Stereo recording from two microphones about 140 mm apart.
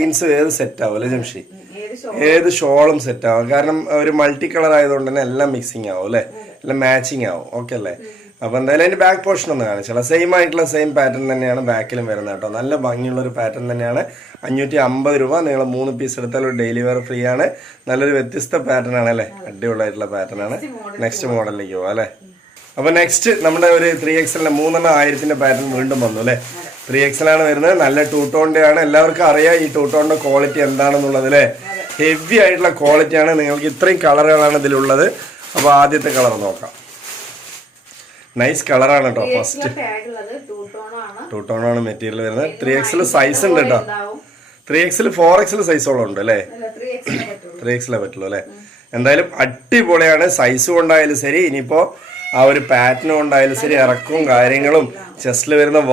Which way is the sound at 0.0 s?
Centre (ahead or behind).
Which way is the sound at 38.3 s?
5° right (ahead or behind).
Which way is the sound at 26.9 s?
5° right (ahead or behind).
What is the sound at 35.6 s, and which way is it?
A man's voice, 15° right (ahead or behind).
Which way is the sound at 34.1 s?
20° right (ahead or behind).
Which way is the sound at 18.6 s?
Centre (ahead or behind).